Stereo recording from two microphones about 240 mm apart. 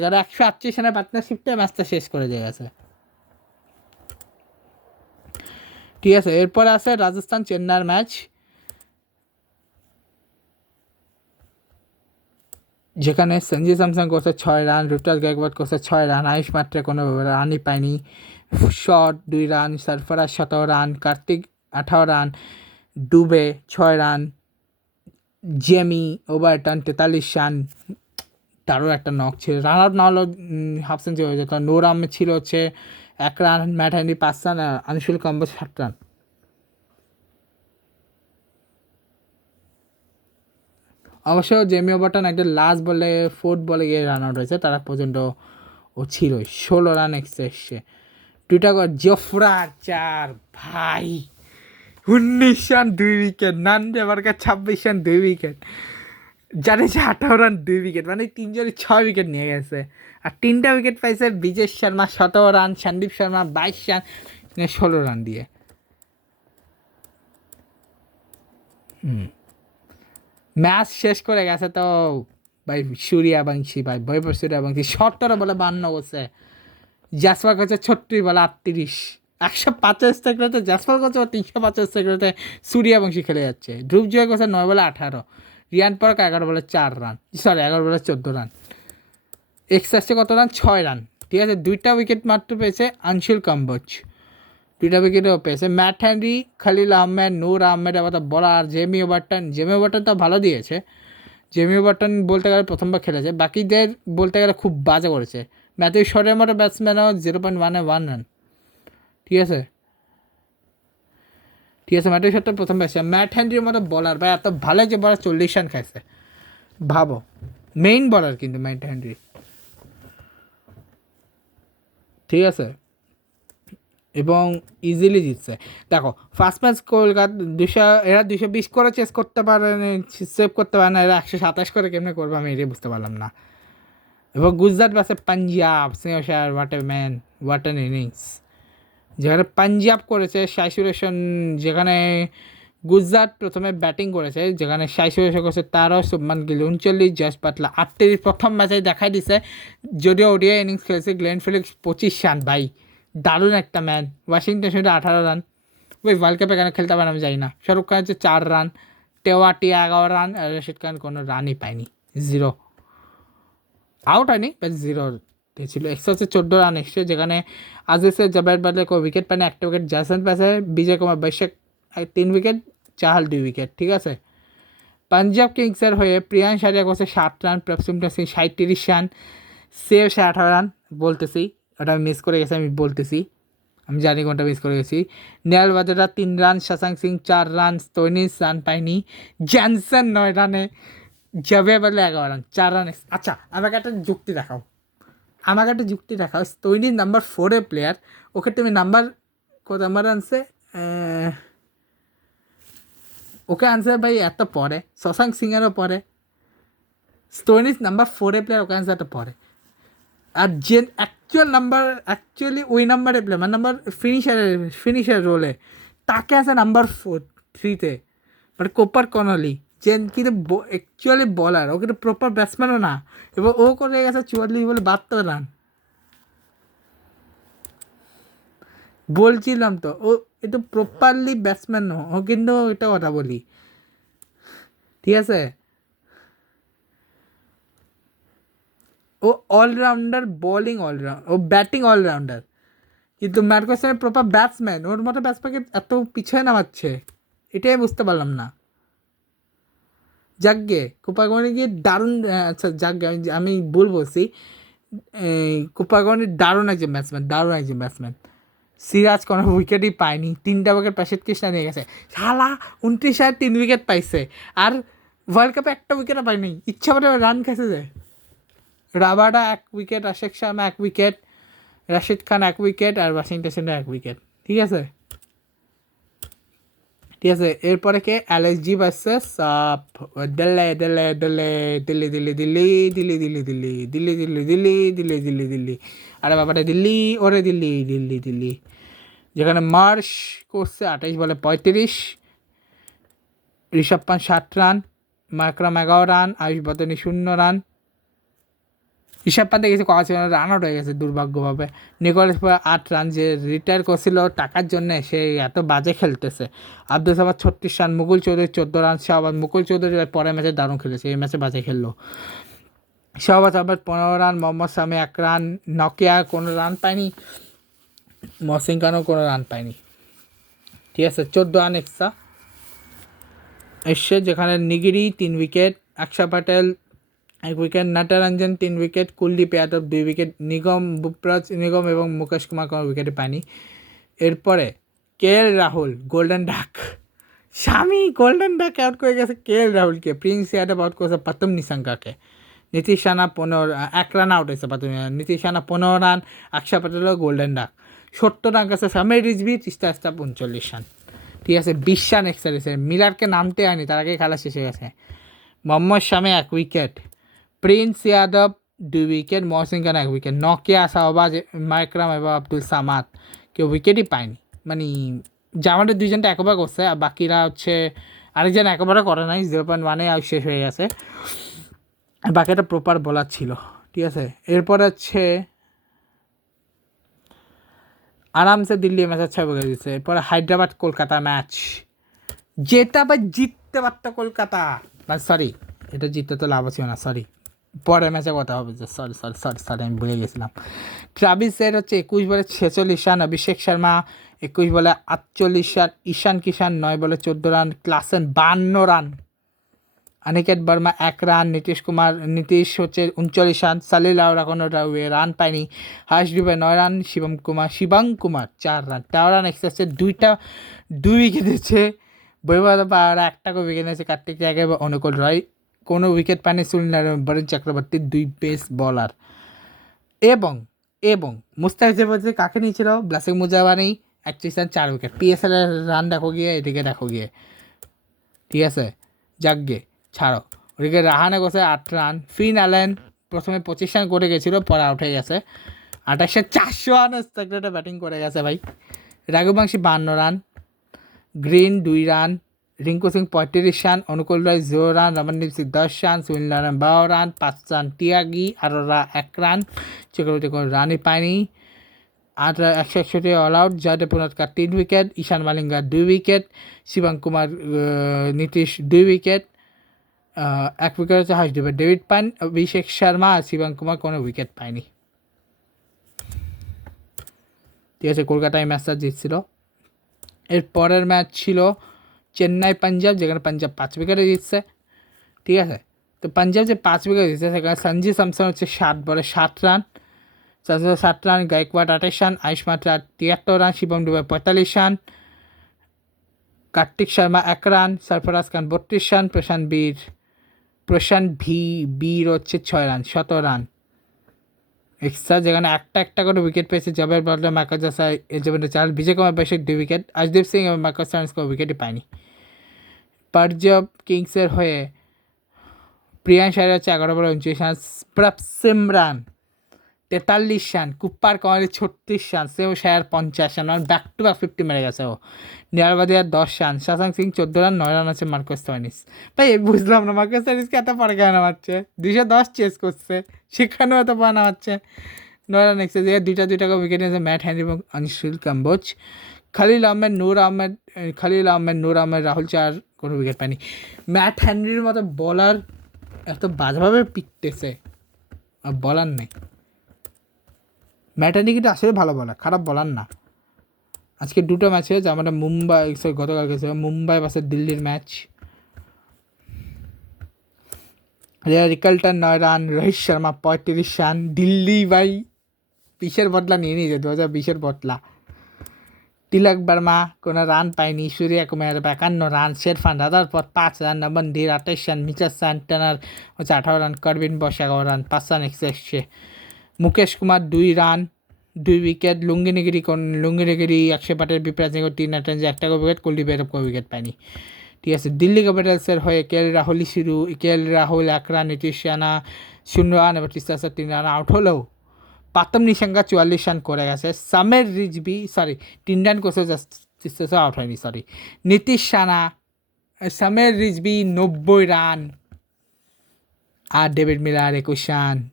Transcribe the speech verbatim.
যারা একশো আটত্রিশ রানের পার্টনারশিপটা ম্যাচটা শেষ করে দিয়ে গেছে। ঠিক আছে, এরপরে আছে রাজস্থান চেন্নাইয়ের ম্যাচ, যেখানে সঞ্জু স্যামসন করছে ছয় রান, ঋতুরাজ গায়কোয়াড় করছে ছয় রান, আয়ুষ মাত্রে কোনো রানই পায়নি, শট দুই রান, সরফরাজ সতেরো রান, কার্তিক আঠারো রান, ডুবে ছয় রান, জেমি ওভারটার্ন তেতাল্লিশ রান, তারও একটা নক ছিল, রান আউট না হলেও হাফ সেঞ্চুরি হয়ে যেত। নূর আহমেদ ছিল হচ্ছে এক রান, ম্যাট হ্যান্ডি পাঁচ রান, আনিসুল কম্বোজ সাত রান। অবশ্য জেমি ওভারটার্ন একটা লাস্ট বলে ফোর্থ বলে গিয়ে রান আউট হয়েছে, তারা পর্যন্ত ও ছিল ষোলো রান এক্সট্রা এসছে। দুইটা করে জফরার চার ভাই, উনিশ রান দুই উইকেট, নান্দেবারকার ছাব্বিশ রান দুই উইকেট, জাডেজা আঠারো রান দুই উইকেট, মানে তিনজনে ছয় উইকেট নিয়ে গেছে। আর তিনটা উইকেট পাইছে বিজেশ শর্মা সতেরো রান, সন্দীপ শর্মা বাইশ রান, ষোলো রান দিয়ে। হুম ম্যাচ শেষ করে গেছে তো ভাই সূর্যবংশী, ভাই বৈভব সূর্যবংশী সতেরো বলে বান্ন করছে, জাসপাল করছে ছত্রিশ বলে আটত্রিশ, একশো পঁচাশ সেকেন্ডে জাসপাল করছে, তিনশো পঁচাশ সেকেন্ডে সূর্যবংশী খেলে যাচ্ছে। ধ্রুব জয় করছে নয় বলে আঠারো, রিয়ান পরাগ এগারো বলে চার রান, সরি এগারো বলে চোদ্দো রান, এক্সট্রা কত রান ছয় রান। ঠিক আছে, দুইটা উইকেট মাত্র পেয়েছে আনশুল কম্বোজ, দুইটা উইকেটও পেয়েছে। ম্যাট হ্যান্ডি, খালিল আহমেদ, নূর আহমেদ, আবার বলার জেমি ওভারটার্ন, জেমি ওভারটার্ন তো ভালো দিয়েছে, জেমি ওভারটার্ন বলতে গেলে প্রথমবার খেলেছে, বাকিদের বলতে গেলে খুব বাজে করেছে। ম্যাথিউ শটের মতো ব্যাটসম্যানও জিরো পয়েন্ট ওয়ানে ওয়ান রান। ঠিক আছে ঠিক আছে ম্যাথিউ শটটা প্রথম ব্যাটসম্যান। ম্যাট হ্যান্ডির মতো বলার ভাই এত ভালো যে বলার চল্লিশ রান খাইছে, ভাবো মেইন বলার কিন্তু ম্যাট হ্যান্ডি। ঠিক আছে, এবং ইজিলি জিতছে। দেখো ফার্স্ট ম্যাচ কলকাতা দুশো, এরা দুশো বিশ করে চেস করতে পারে, সেভ করতে পারে না, এরা একশো সাতাশ করে কেমনে করবে আমি এটাই বুঝতে পারলাম না। এবং গুজরাট বাসে Punjab, সিংহশার what a man, what an innings, যেখানে পাঞ্জাব করেছে সাই সুরেশন, যেখানে গুজরাট প্রথমে ব্যাটিং করেছে, যেখানে সাই সুরেশন করেছে তারও শুভমান গিল উনচল্লিশ, জস বাটলা আটত্রিশ, প্রথম ম্যাচে দেখাই দিছে, যদিও ওডিআই ইনিংস খেলেছে। গ্লেন ফিলিপস পঁচিশ রান, ভাই দারুণ একটা ম্যান। ওয়াশিংটন সুন্দর আঠারো রান, ওই ওয়ার্ল্ড কাপে কেন খেলতে পারে আমি জানি না। শাহরুখ খান হচ্ছে চার রান, টেওয়াটি এগারো রান, আর রশিদ খান কোনো রানই পায়নি, জিরো। আউট হয়নি, ব্যাস জিরোতে ছিল। একশো হচ্ছে চোদ্দো রান এসছে, যেখানে আজিজের জবের বদলে কোনো উইকেট পায় না, একটা উইকেট জাসেন পেছে, বিজয় কুমার বৈশ্যাক তিন উইকেট, চাহাল দুই উইকেট, ঠিক আছে। পাঞ্জাব কিংসের হয়ে প্রিয়ান সারিয়া করছে ষাট রান, প্রসিমটা সিং সাঁত্রিশ রান, সেভ সে আঠারো রান, বলতেছি ওটা আমি মিস করে গেছি, আমি বলতেছি আমি জানি কোনটা মিস করে গেছি। নেয়াল ওয়াজেরা তিন রান, শশাঙ্ক সিং চার রান, স্টোইনিস রান পায়নি, জ্যানসন নয় রানে, জবে বলে এগারো রান, চার রান। আচ্ছা আমাকে একটা যুক্তি দেখাও, আমাকে একটা যুক্তি দেখাও, স্টোইনিস নাম্বার ফোরে প্লেয়ার, ওকে তুমি নাম্বার কত নাম্বার আনছে, ওকে আনসার ভাই এত পরে, শশাঙ্ক সিংয়েরও পরে, স্টোইনিস নাম্বার ফোরে প্লেয়ার, ওকে আনসারটা পরে। আর যে অ্যাকচুয়াল নাম্বার অ্যাকচুয়ালি ওই নাম্বারে প্লেয়ার মানে নাম্বার ফিনিশারের ফিনিশার রোলে, তাকে আছে নাম্বার ফোর থ্রিতে, মানে কোপার কর্নলি, যে কিন্তু অ্যাকচুয়ালি বলার, ও কিন্তু প্রপার ব্যাটসম্যানও না, এবার ও করে গেছে চুয়াল্লিশ বলে বাহাত্তর রান। বলছিলাম তো ও একটু প্রপারলি ব্যাটসম্যান নো, ও কিন্তু এটা কথা বলি, ঠিক আছে। ও অলরাউন্ডার, বোলিং অলরাউন্ডার, ও ব্যাটিং অলরাউন্ডার, কিন্তু ম্যাটকসের প্রপার ব্যাটসম্যান, ওর মতো ব্যাটসম্যানকে এত পিছিয়ে নামাচ্ছে, এটাই বুঝতে পারলাম না। যাকগে কোপাগনে গিয়ে দারুণ, আচ্ছা যাকগে আমি আমি ভুল বলছি, কোপাগনে দারুণ একজন ব্যাটসম্যান, দারুণ একজন ব্যাটসম্যান। সিরাজ কোনো উইকেটই পায়নি, তিনটা উইকেট প্যাসেট কৃষ্ণা নিয়ে গেছে, শালা উনত্রিশ হাজার তিন উইকেট পাইছে, আর ওয়ার্ল্ড কাপে একটা উইকেটও পায়নি, ইচ্ছা করে রান খেয়েছে যে। রাবাডা এক উইকেট, আশেক শর্মা এক উইকেট, রাশিদ খান এক উইকেট, আর ওয়াশিংটন সুন্দর এক উইকেট, ঠিক আছে ঠিক আছে। এরপরে কে এলএসজি ভার্সেস দিল্লি দিল্লি দিল্লি দিল্লি দিল্লি দিল্লি দিল্লি দিল্লি দিল্লি দিল্লি দিল্লি দিল্লি দিল্লি দিল্লি দিল্লি আরে বাবাটা দিল্লি, ওরে দিল্লি দিল্লি দিল্লি, যেখানে মার্শ করছে আঠাইশ বলে পঁয়ত্রিশ, ঋষভ পান্ট ষাট রান, মাকরাম এগারো রান, আয়ুষ বাতনি শূন্য রান, ঋষভ পান্তে গেছে কয়া ছিল, রান আউট হয়ে গেছে দুর্ভাগ্যভাবে। নিকোলাস আট রান, যে রিটায়ার করছিল টাকার জন্যে, সে এত বাজে খেলতেছে। আব্দুল সামাদ ছত্রিশ রান, মুকুল চৌধুরী চোদ্দো রান, শাহবাজ মুকুল চৌধুরী পরের ম্যাচে দারুণ খেলেছে, এই ম্যাচে বাজে খেললো। শাহবাজ আহমেদ পনেরো রান, মোহাম্মদ শামি এক রান, নকিয়া কোনো রান পায়নি, মহসিন খানও কোনো রান পায়নি। ঠিক আছে, চোদ্দো রান এক্সট্রা এসছে, যেখানে নিগিরি তিন উইকেট, অক্ষর প্যাটেল এক উইকেট, নটরঞ্জন তিন উইকেট, কুলদীপ যাদব দুই উইকেট, নিগম বুপরাজ নিগম এবং মুকেশ কুমার কোনো উইকেটে পায়নি। এরপরে কে এল রাহুল গোল্ডেন ডাক, স্বামী গোল্ডেন ডাক আউট করে গেছে কে এল রাহুলকে। প্রিন্স যাদব আউট করেছে প্রথম নিশাঙ্কাকে। নীতিশ রানা পনেরো এক রান আউট হয়েছে প্রথম, নীতিশ রানা পনেরো রান, অক্ষর প্যাটেলও গোল্ডেন ডাক। সত্তর রান গেছে সামির রিজভি, তিস্তা স্টাফ উনচল্লিশ রান। ঠিক আছে, বিশ রান এক্সট্রা দিয়েছে। মিলারকে নামতে হয়নি, তার আগে খেলা শেষ হয়ে গেছে। মোহাম্মদ শামি এক উইকেট, প্রিন্স যাদব দুই উইকেট, মহসিন খান এক উইকেট, নকিয়া শাহবাজ মাইকরাম এবং আব্দুল সামাদ কেউ উইকেটই পায়নি। মানে জামাটের দুইজনটা একবার করছে, আর বাকিরা হচ্ছে আরেকজন একবারে করে নাই, জিরো পয়েন্ট ওয়ানে আউট শেষ হয়ে গেছে। বাকিটা প্রপার বলার ছিল। ঠিক আছে, এরপর হচ্ছে আরামসে দিল্লি ম্যাচ ছয় উইকেট দিচ্ছে। এরপরে হায়দ্রাবাদ কলকাতা ম্যাচ, যেটা আবার জিততে পারতো কলকাতা, সরি এটা জিততে তো লাভ ছিল না, সরি পরের ম্যাচে কথা হবে, যে সরি সরি সরি সরি আমি ভুলে গেছিলাম। ট্রাভিস হেড হচ্ছে একুশ বলে ছেচল্লিশ রান, অভিষেক শর্মা একুশ বলে আটচল্লিশ রান, ঈশান কিষান নয় বলে চোদ্দো রান, ক্লাসেন বান্ন রান, অনিকেত বর্মা এক রান, নীতিশ কুমার নীতিশ হচ্ছে উনচল্লিশ রান, সালিল আওরা কোনো রান পায়নি, হর্ষ দুবে নয় রান, শিবম কুমার শিবাং কুমার চার রান, তেরো রান এক্সট্রা দুইটা দুই উইকেট দিচ্ছে। বৈভব পাহাড়া একটা করে উইকেট নিয়েছে, কার্তিক জায়গায় বা অনুকূল রয় কোনো উইকেট পায়নি, সুনীল নারায়ণ, বরুণ চক্রবর্তী দুই পেস বলার। এবং এবং মুস্তাফিজের মধ্যে কাকে নিয়েছিল, ব্লাসিং মুজাবানি একত্রিশ রান চার উইকেট। পিএসএল এর রান দেখো গিয়ে, এদিকে দেখো গিয়ে। ঠিক আছে, যাকগে ছাড়ো, ওদিকে রাহানে গেছে আট রান, ফিন অ্যালেন প্রথমে পঁচিশ রান করে গেছিলো, পরে আউট হয়ে গেছে, আঠাশে চারশো রান সেক্রেটে ব্যাটিং করে গেছে ভাই। রাঘুবংশী বান্ন রান, গ্রিন দুই রান, রিঙ্কু সিং পঁয়ত্রিশ রান, অনুকূল রায় জিরো রান, রমনদীপ সিং দশ রান, সুনীল নারায়ণ বারো রান, পাঁচ রান টিয়াগি, আরোরা এক রান, চক্রবর্তী কোনো রানই পায়নি। আট একশো একষট্টি অল আউট, জয়দেব পুনৎকার তিন উইকেট, ঈশান মালিঙ্গা দুই উইকেট, শিবাং কুমার নীতিশ দুই উইকেট, এক উইকেট হচ্ছে হর্ষ দুবে, ডেভিড পান, অভিষেক শর্মা আর শিবাং কুমার কোনো উইকেট পায়নি। ঠিক আছে, কলকাতায় ম্যাচটা জিতছিল। এর পরের ম্যাচ ছিল চেন্নাই পাঞ্জাব, যেখানে পাঞ্জাব পাঁচ উইকেটে জিতছে। ঠিক আছে, তো পাঞ্জাব যে পাঁচ উইকেট দিচ্ছে, সেখানে সঞ্জু স্যামসন হচ্ছে সাত বলে সাত রান, সাত রান, গায়কোয়াড আঠাশ রান, আয়ুষ মাত্রা তিয়াত্তর রান, শিবম দুবে পঁয়তাল্লিশ রান, কার্তিক শর্মা এক রান, সরফরাজ খান বত্রিশ রান, প্রশান্ত বীর প্রশান্ত ভি বীর হচ্ছে ছয় রান, শত রান এক্সট্রা, যেখানে একটা একটা করে উইকেট পেয়েছে জবের বদলে মার্কাস এজেবেন্দ্র চাল, বিজয় কুমার বৈশের দুই উইকেট, আশদীপ সিং এবং মার্কাস স্টার্নস কোনো উইকেটই পায়নি। পাঞ্জাব কিংসের হয়ে প্রিয়ান শাহরি হচ্ছে এগারো বলে উনত্রিশ রান, সিমরান তেতাল্লিশ রান, কুপ্পার কমালি ছত্রিশ রান, সেও শায়ার পঞ্চাশ রান, মানে ব্যাক টু ব্যাক ফিফটি মেরে গেছে ও। নিয়ালবাদিয়ার দশ রান, শাসাং সিং চোদ্দো রান, নয় রান আছে মার্কাস স্টোয়নিস। ভাই বুঝলাম না মার্কাস স্টোয়নিসকে এত পরে কেন নামাচ্ছে, দুইশো দশ চেস করছে, সেখানেও এত পরে নামাচ্ছে। নয় রান এক্সেস দুইটা দুইটা করে উইকেট নিয়েছে ম্যাট হ্যান্ডি এবং অনিশিল কাম্বোজ। খালিল আহমেদ নূর আহমেদ খালিল আহমেদ নূর আহমেদ রাহুল চার কোনো উইকেট পায়নি। ম্যাট হ্যান্ডির মতো বলার এত বাজেভাবে পিটতেছে, আর বলার নেই। ম্যাট হ্যান্ডি কিন্তু আসলে ভালো বলার, খারাপ বলার না। আজকে দুটো ম্যাচ হয়েছে আমাদের, মুম্বাই গতকালকে ছিল মুম্বাই ভার্সেস দিল্লির ম্যাচ। রিকাল্টন নয় রান, রোহিত শর্মা পঁয়ত্রিশ রান। দিল্লি ভাই বিশের বদলা নিয়ে নিয়েছে, দু হাজার বিশের বদলা। তিলক বর্মা কোনো রান পায়নি, সূর্য কুমার একান্ন রান, শেরফান রাজার পর পাঁচ রান, নবনধীর আঠাইশ রান, মিচার সান্টানার হচ্ছে আঠারো রান, করবিন বস এগারো রান, পাঁচ রান এক্সে। মুকেশ কুমার দুই রান দুই উইকেট, লুঙ্গিনিগিরি কোন লুঙ্গিনিগিরি একশো পাটের বিপ্রাজ তিন আটেন্সে একটা উইকেট, কুলদীপ যাদব কোনো উইকেট পায়নি। ঠিক আছে, দিল্লি ক্যাপিটালসের হয়ে কে এল রাহুল শুরু, কে এল রাহুল এক রান, নীতিশ রানা শূন্য রান, এবার তিস্তা স্টার তিন রান আউট হলেও প্রথম নিশাঙ্কা চুয়াল্লিশ রান করে গেছে। সামির রিজভি সরি তিন রান করছে, জাস্ট তিস্তা স্টার আউট হয়নি, সরি নীতিশ রানা সামির রিজভি নব্বই রান, আর ডেভিড মিলার একুশ রান।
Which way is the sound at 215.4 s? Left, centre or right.
Centre.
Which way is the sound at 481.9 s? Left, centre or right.
Centre.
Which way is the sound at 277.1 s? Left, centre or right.
Centre.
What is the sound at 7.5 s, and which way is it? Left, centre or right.
Speech, centre.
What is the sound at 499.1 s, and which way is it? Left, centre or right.
Speech, centre.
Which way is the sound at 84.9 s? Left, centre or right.
Centre.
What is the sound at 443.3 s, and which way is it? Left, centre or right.
Speech, left.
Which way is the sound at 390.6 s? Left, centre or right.
Left.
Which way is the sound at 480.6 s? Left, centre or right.
Left.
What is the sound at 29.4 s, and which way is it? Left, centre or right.
Speech, left.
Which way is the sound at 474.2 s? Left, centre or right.
Left.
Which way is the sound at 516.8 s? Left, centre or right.
Left.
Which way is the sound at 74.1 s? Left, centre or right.
Left.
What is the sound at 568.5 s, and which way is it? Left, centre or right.
Speech, left.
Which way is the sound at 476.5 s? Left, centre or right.
Left.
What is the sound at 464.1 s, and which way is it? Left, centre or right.
Speech, left.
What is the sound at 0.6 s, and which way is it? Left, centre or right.
Speech, left.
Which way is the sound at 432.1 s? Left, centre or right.
Left.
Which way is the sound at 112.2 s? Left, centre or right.
Centre.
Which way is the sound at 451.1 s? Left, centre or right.
Centre.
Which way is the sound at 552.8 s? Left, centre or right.
Centre.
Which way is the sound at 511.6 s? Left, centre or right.
Left.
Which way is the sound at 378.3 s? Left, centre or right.
Centre.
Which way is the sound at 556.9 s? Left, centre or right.
Centre.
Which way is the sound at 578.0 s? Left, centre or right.
Left.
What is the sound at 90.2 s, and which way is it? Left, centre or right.
Speech, left.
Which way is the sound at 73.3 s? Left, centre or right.
Centre.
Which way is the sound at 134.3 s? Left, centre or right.
Left.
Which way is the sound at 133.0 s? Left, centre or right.
Left.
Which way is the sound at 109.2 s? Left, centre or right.
Left.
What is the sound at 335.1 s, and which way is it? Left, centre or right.
Speech, centre.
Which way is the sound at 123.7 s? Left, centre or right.
Left.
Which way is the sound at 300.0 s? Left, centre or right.
Left.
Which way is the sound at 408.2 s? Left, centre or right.
Centre.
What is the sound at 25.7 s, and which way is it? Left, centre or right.
Speech, centre.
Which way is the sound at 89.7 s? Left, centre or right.
Centre.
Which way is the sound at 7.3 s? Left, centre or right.
Left.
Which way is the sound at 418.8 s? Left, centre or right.
Left.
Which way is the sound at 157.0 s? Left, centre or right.
Left.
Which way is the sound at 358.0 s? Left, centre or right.
Centre.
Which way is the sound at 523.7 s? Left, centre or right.
Left.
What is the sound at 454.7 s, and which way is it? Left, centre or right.
Speech, centre.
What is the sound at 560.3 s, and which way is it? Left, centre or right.
Speech, left.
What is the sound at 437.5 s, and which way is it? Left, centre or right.
Speech, centre.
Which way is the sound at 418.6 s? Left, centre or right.
Centre.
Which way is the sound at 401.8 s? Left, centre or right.
Centre.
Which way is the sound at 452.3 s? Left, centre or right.
Centre.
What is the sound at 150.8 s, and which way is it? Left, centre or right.
Speech, left.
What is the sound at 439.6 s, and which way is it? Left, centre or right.
Speech, centre.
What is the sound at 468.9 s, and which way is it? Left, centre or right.
Speech, left.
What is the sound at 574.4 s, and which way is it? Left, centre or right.
Speech, left.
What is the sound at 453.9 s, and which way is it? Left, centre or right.
Speech, centre.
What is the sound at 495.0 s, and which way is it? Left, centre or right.
Speech, left.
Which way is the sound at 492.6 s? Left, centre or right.
Centre.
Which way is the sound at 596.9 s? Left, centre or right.
Left.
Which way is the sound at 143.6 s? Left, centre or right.
Centre.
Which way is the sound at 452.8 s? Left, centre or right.
Left.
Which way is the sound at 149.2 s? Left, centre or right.
Left.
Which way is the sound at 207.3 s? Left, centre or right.
Centre.